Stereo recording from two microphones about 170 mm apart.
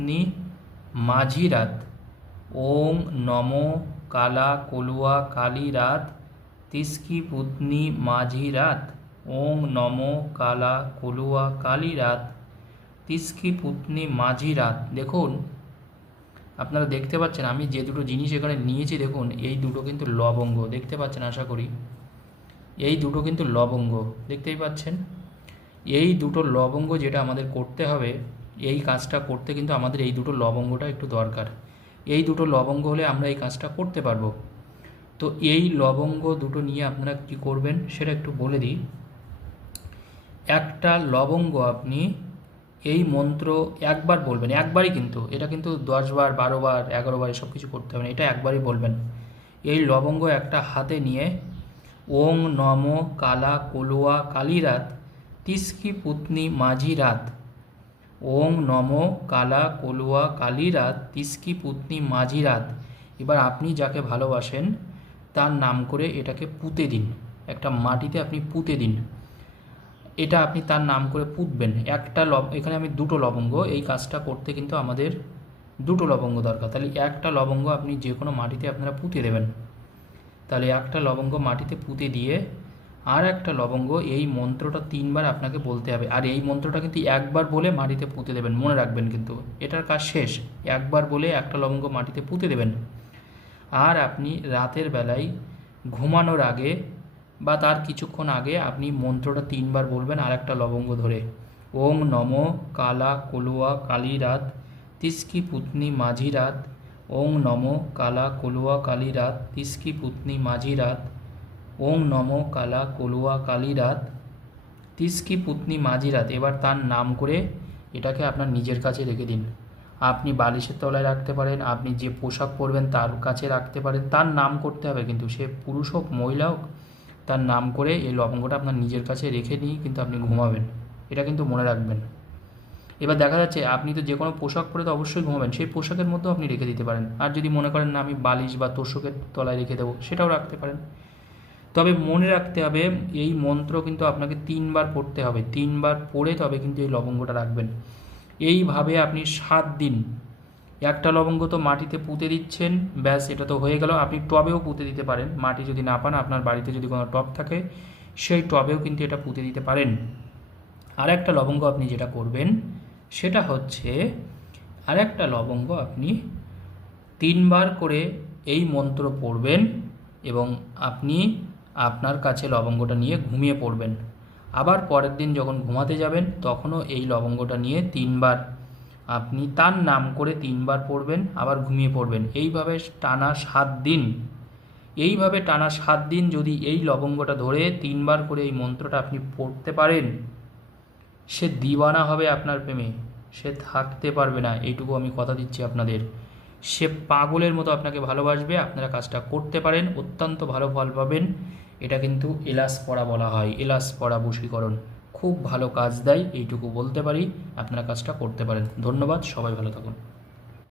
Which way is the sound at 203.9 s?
30° left (ahead or behind).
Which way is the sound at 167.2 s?
55° left (ahead or behind).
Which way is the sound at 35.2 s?
50° left (ahead or behind).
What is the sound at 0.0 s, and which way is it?
A man's voice, 40° left (ahead or behind).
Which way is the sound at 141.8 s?
55° left (ahead or behind).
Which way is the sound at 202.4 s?
60° left (ahead or behind).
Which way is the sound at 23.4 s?
40° left (ahead or behind).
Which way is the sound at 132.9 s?
30° left (ahead or behind).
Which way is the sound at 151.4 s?
30° left (ahead or behind).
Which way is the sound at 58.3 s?
55° left (ahead or behind).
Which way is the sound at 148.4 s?
40° left (ahead or behind).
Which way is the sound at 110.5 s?
60° left (ahead or behind).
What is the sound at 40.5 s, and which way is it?
A man's voice, 50° left (ahead or behind).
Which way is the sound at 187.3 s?
30° left (ahead or behind).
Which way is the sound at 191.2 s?
25° left (ahead or behind).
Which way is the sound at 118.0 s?
30° left (ahead or behind).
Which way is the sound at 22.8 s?
40° left (ahead or behind).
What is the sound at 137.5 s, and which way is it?
A man's voice, 45° left (ahead or behind).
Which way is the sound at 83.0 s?
45° left (ahead or behind).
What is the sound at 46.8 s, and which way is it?
Speech, 30° left (ahead or behind).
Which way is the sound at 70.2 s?
40° left (ahead or behind).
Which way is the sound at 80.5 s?
50° left (ahead or behind).